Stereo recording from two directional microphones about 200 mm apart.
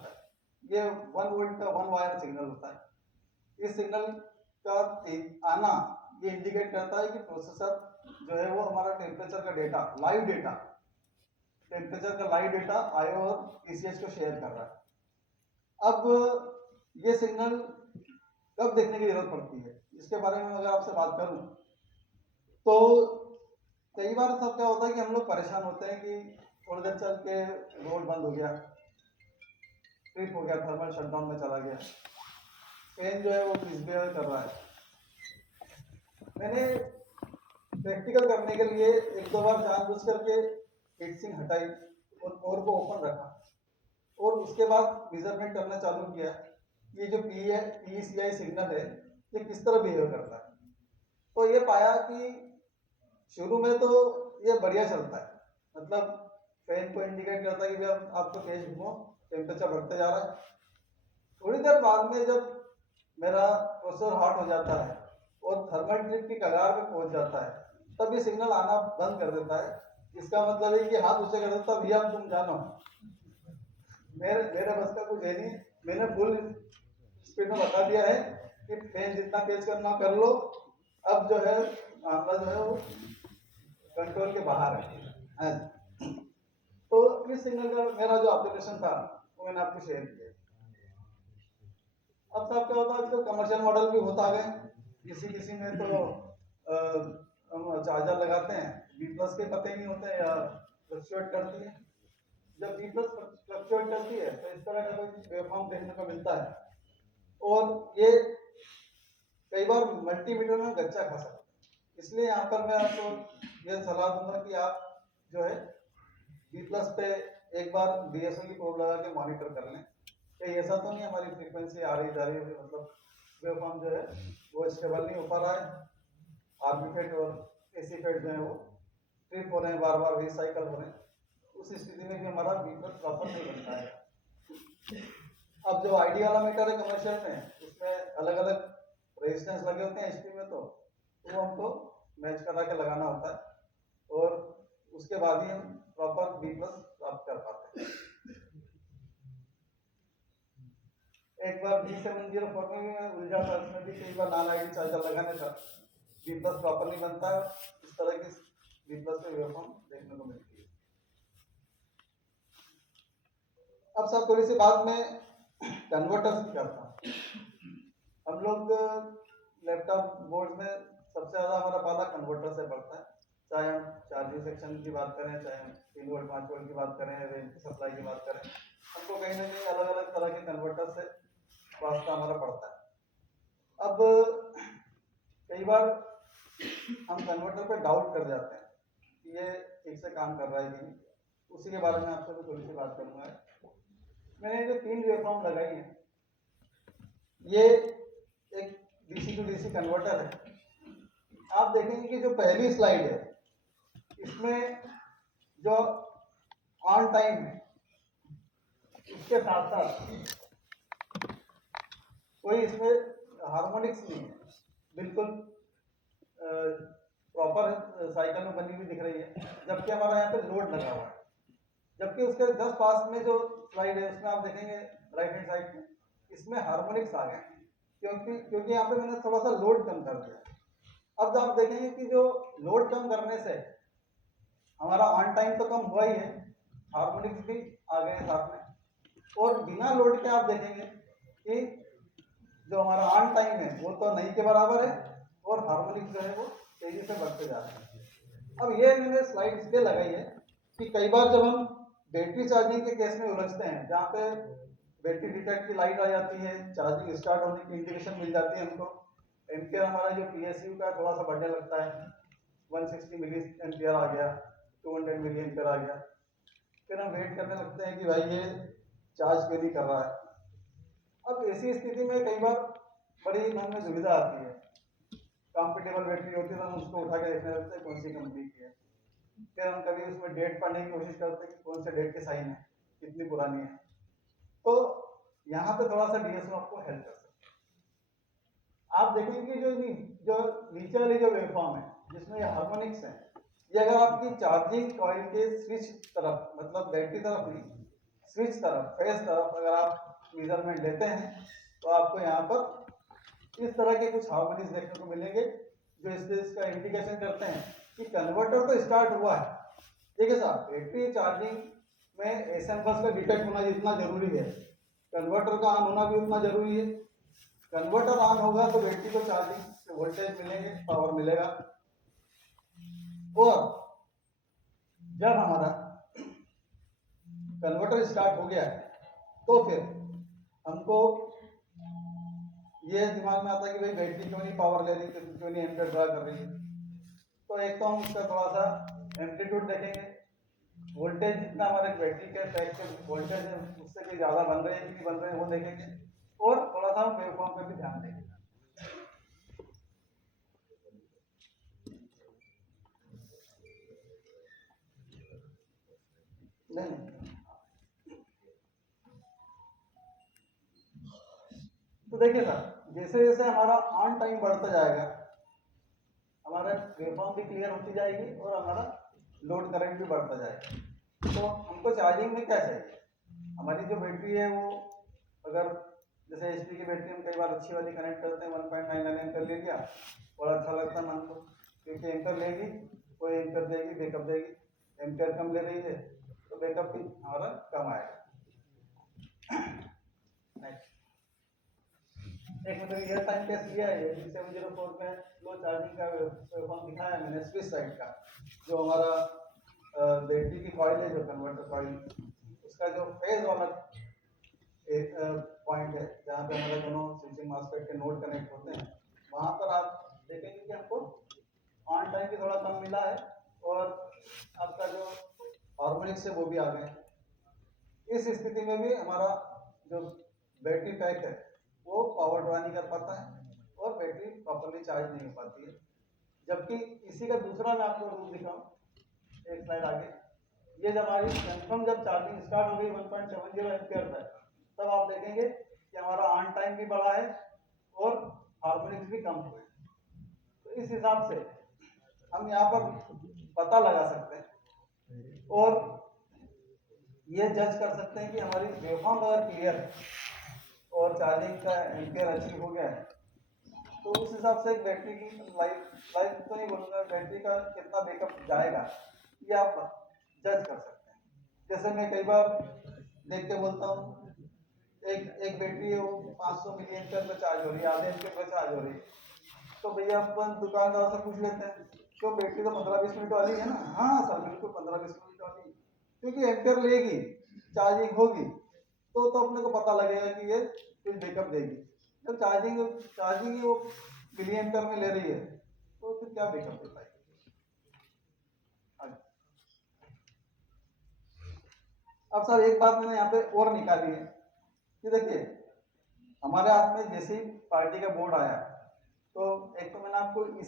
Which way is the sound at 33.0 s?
30° right (ahead or behind).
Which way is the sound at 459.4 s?
30° right (ahead or behind).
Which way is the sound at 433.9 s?
30° right (ahead or behind).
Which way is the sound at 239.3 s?
30° right (ahead or behind).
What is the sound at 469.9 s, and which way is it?
A man's voice, 25° right (ahead or behind).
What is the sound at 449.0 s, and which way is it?
Speech, 30° right (ahead or behind).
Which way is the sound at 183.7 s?
25° right (ahead or behind).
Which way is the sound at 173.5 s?
30° right (ahead or behind).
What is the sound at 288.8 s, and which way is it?
A man's voice, 30° right (ahead or behind).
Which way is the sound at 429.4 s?
25° right (ahead or behind).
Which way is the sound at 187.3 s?
30° right (ahead or behind).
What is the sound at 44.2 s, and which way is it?
A man's voice, 30° right (ahead or behind).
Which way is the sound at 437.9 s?
30° right (ahead or behind).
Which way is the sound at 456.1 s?
30° right (ahead or behind).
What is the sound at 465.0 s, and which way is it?
A man's voice, 30° right (ahead or behind).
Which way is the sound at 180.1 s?
30° right (ahead or behind).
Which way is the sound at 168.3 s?
30° right (ahead or behind).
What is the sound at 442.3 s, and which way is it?
Speech, 30° right (ahead or behind).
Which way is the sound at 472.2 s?
30° right (ahead or behind).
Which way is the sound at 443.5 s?
30° right (ahead or behind).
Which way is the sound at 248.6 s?
30° right (ahead or behind).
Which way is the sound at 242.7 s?
30° right (ahead or behind).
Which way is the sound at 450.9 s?
30° right (ahead or behind).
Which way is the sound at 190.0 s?
30° right (ahead or behind).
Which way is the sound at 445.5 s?
25° right (ahead or behind).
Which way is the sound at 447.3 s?
30° right (ahead or behind).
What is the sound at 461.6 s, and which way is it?
A man's voice, 30° right (ahead or behind).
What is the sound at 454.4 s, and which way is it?
A man's voice, 30° right (ahead or behind).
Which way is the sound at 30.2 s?
30° right (ahead or behind).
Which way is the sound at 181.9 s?
10° right (ahead or behind).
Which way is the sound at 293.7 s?
25° right (ahead or behind).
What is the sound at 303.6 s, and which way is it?
A man's voice, 25° right (ahead or behind).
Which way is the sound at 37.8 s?
30° right (ahead or behind).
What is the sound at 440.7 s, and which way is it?
Speech, 30° right (ahead or behind).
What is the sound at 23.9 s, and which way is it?
A man's voice, 30° right (ahead or behind).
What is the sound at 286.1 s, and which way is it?
A man's voice, 25° right (ahead or behind).